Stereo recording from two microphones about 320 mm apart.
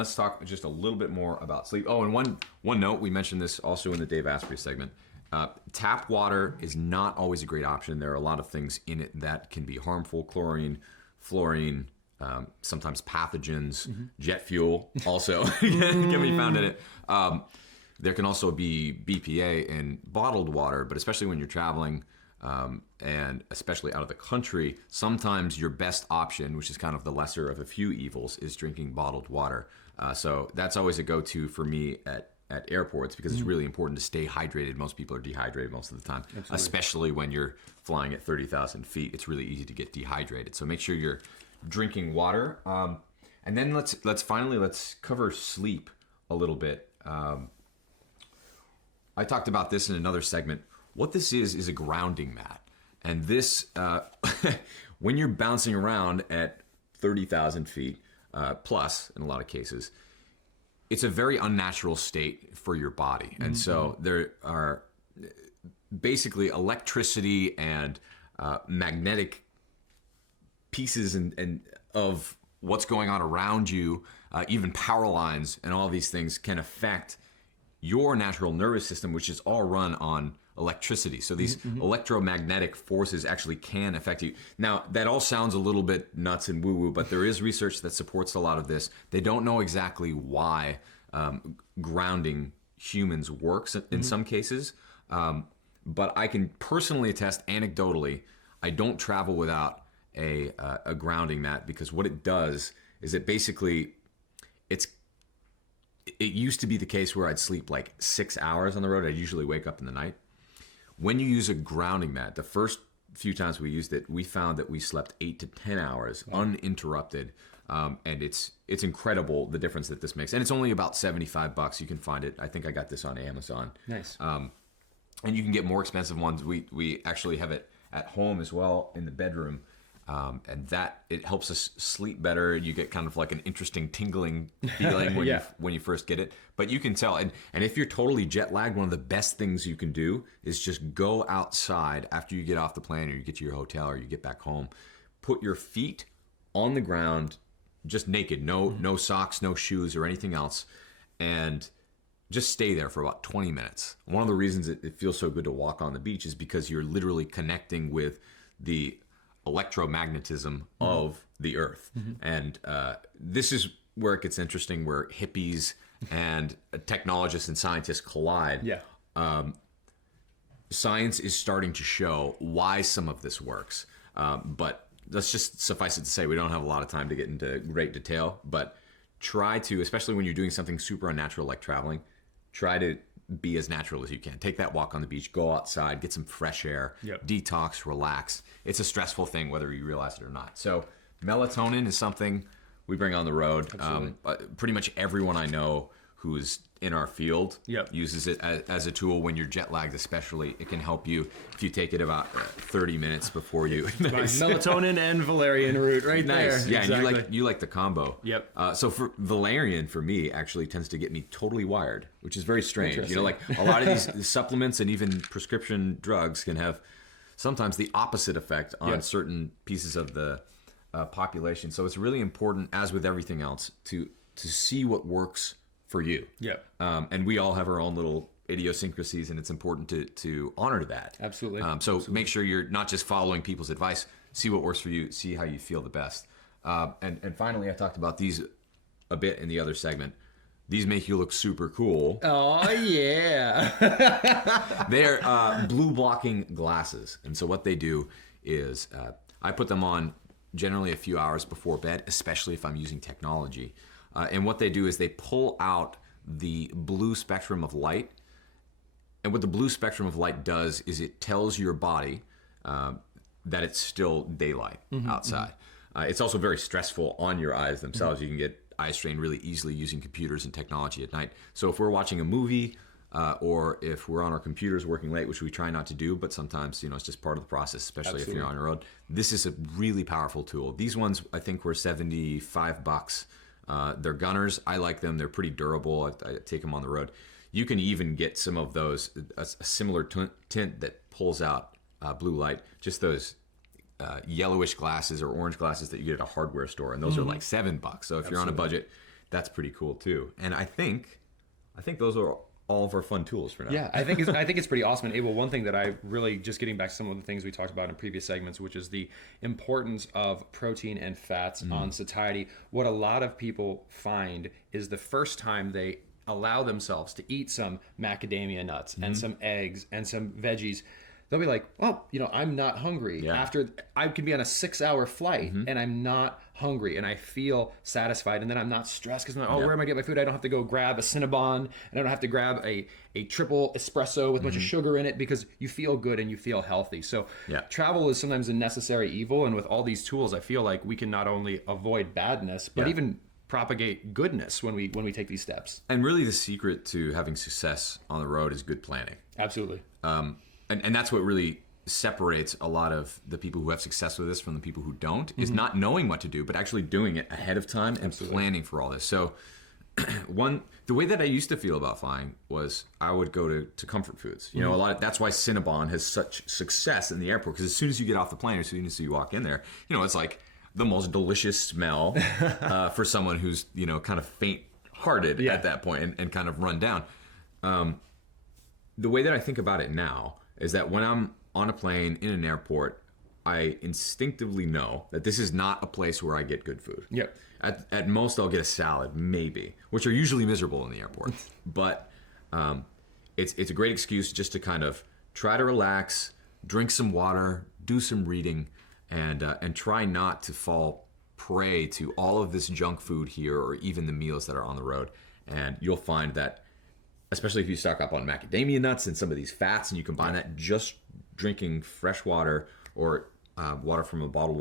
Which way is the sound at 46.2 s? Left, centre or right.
Left.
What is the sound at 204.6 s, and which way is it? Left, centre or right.
A man's voice, right.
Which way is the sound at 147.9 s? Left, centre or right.
Left.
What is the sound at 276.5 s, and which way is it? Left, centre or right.
Speech, left.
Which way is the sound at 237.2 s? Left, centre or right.
Left.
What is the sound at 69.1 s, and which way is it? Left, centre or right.
Speech, left.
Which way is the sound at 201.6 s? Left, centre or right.
Left.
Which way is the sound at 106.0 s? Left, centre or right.
Left.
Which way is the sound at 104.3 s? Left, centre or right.
Left.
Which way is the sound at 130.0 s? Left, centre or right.
Left.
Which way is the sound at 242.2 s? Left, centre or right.
Right.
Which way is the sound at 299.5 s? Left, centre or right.
Left.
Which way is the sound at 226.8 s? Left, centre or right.
Left.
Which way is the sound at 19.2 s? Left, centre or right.
Left.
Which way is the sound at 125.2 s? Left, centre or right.
Left.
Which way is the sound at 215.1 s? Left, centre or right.
Left.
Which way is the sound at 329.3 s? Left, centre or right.
Right.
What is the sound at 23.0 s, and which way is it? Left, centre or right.
Speech, left.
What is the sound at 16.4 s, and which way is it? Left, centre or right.
Speech, left.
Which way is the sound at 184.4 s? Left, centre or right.
Left.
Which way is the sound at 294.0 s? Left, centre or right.
Left.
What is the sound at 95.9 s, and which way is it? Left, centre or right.
Speech, left.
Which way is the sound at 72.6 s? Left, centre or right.
Left.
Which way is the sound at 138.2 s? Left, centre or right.
Left.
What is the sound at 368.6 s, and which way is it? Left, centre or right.
Speech, left.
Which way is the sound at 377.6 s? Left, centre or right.
Left.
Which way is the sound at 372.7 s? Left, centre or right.
Left.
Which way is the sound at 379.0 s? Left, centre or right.
Left.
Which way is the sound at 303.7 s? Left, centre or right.
Right.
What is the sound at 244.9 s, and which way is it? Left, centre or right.
Speech, left.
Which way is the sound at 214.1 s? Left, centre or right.
Left.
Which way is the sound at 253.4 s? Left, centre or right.
Left.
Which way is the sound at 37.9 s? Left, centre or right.
Left.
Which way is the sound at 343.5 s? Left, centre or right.
Right.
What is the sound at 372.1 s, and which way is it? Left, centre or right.
Speech, right.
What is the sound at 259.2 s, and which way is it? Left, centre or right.
Speech, left.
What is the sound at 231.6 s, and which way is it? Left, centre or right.
Speech, left.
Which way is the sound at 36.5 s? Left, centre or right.
Left.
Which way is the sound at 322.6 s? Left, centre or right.
Right.